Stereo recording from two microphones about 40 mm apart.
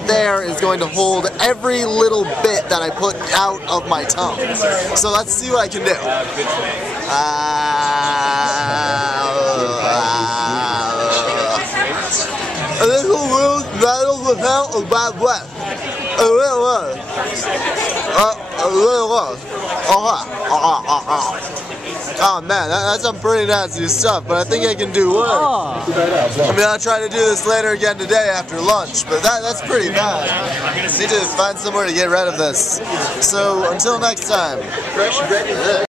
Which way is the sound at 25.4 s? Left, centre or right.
Centre.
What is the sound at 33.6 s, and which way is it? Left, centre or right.
Speech, centre.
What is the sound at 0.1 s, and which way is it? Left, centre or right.
A man's voice, centre.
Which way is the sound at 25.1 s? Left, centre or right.
Right.